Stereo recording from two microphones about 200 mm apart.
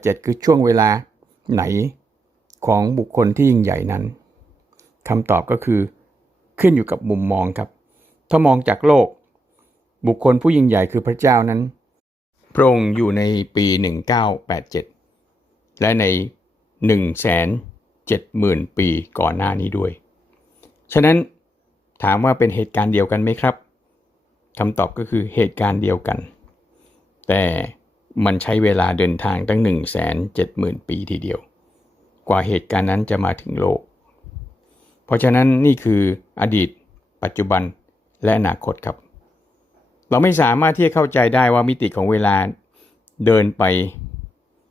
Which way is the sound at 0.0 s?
15° right (ahead or behind).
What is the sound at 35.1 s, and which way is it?
Speech, 10° left (ahead or behind).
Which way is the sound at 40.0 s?
15° left (ahead or behind).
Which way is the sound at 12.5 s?
5° left (ahead or behind).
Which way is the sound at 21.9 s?
10° left (ahead or behind).